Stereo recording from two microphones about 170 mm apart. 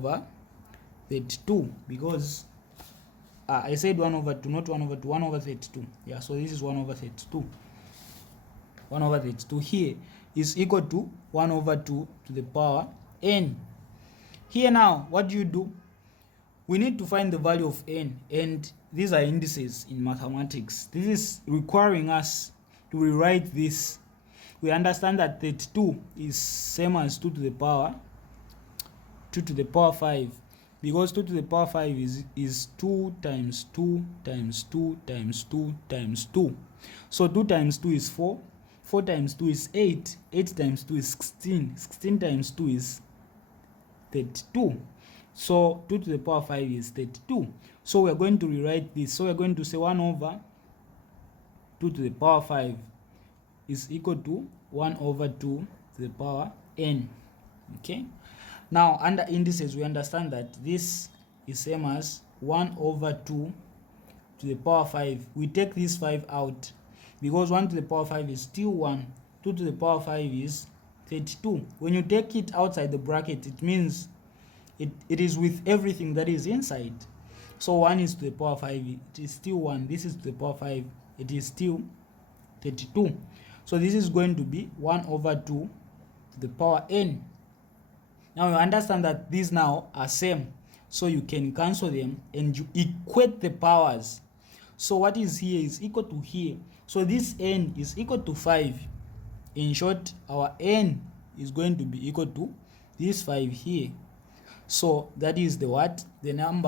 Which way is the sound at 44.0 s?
50° left (ahead or behind).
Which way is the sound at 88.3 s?
50° left (ahead or behind).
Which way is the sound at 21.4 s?
55° left (ahead or behind).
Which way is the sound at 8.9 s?
65° left (ahead or behind).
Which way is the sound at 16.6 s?
55° left (ahead or behind).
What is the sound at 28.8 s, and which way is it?
Typing, 60° left (ahead or behind).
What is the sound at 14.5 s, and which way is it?
A man's voice, 55° left (ahead or behind).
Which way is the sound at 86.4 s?
50° left (ahead or behind).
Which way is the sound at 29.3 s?
60° left (ahead or behind).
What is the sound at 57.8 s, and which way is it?
Speech, 45° left (ahead or behind).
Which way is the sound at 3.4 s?
50° left (ahead or behind).